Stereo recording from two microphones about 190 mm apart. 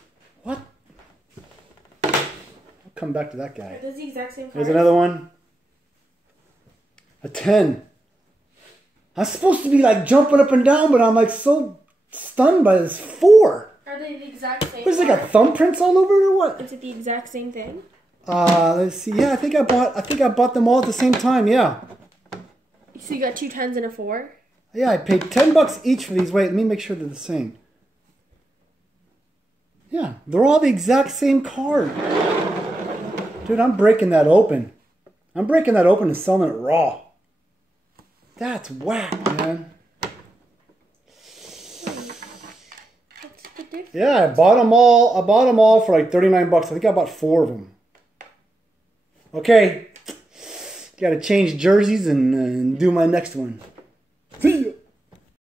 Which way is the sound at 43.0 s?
50° right (ahead or behind).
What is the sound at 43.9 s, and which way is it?
Speech, centre (ahead or behind).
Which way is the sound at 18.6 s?
Centre (ahead or behind).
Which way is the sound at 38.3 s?
Centre (ahead or behind).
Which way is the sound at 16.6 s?
40° right (ahead or behind).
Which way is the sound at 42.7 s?
45° right (ahead or behind).